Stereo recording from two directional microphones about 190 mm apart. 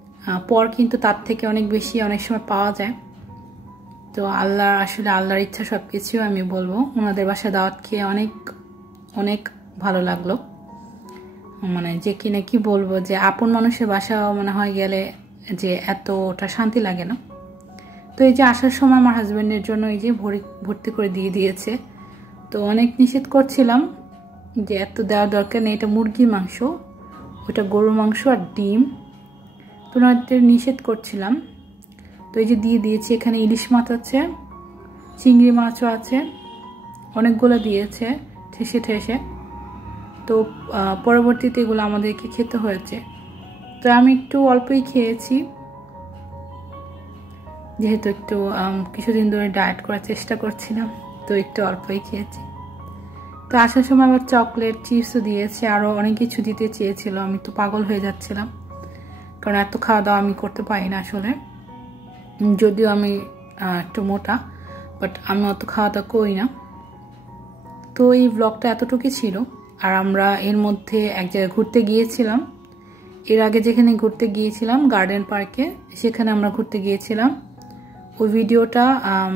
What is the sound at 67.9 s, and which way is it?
Speech, 15° right (ahead or behind).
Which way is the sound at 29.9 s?
15° right (ahead or behind).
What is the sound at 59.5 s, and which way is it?
Speech, 15° right (ahead or behind).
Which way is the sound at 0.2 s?
15° right (ahead or behind).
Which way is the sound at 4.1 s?
15° right (ahead or behind).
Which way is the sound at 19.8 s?
15° right (ahead or behind).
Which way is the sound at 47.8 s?
10° right (ahead or behind).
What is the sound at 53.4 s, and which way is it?
A woman's voice, 10° right (ahead or behind).